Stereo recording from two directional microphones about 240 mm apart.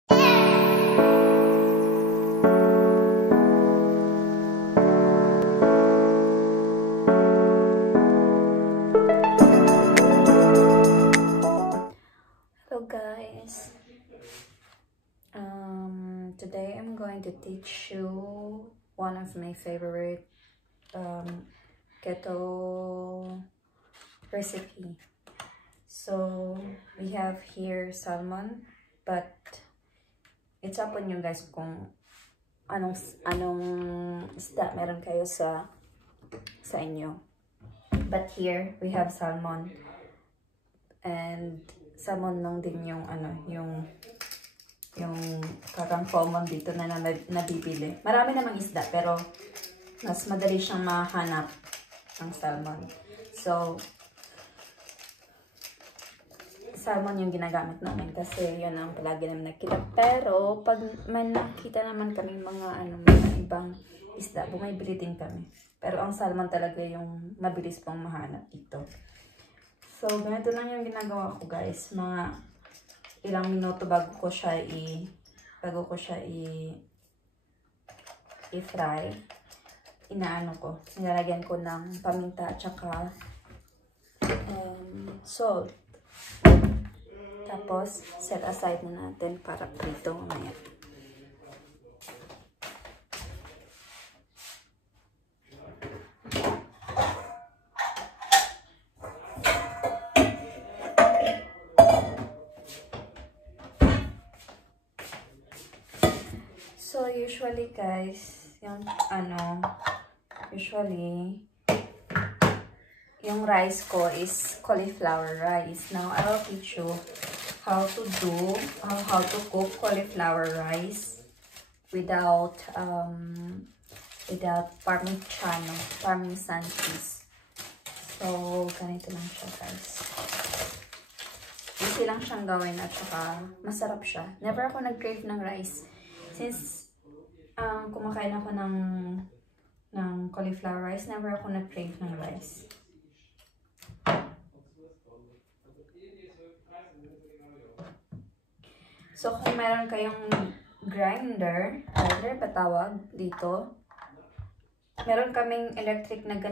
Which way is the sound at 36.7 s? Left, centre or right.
Centre.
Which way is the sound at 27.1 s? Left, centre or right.
Centre.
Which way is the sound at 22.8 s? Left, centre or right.
Centre.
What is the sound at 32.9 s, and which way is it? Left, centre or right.
A woman's voice, centre.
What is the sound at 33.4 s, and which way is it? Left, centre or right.
Speech, centre.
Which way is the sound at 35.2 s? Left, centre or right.
Left.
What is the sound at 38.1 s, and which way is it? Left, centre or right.
Speech, centre.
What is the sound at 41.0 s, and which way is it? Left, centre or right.
Speech, centre.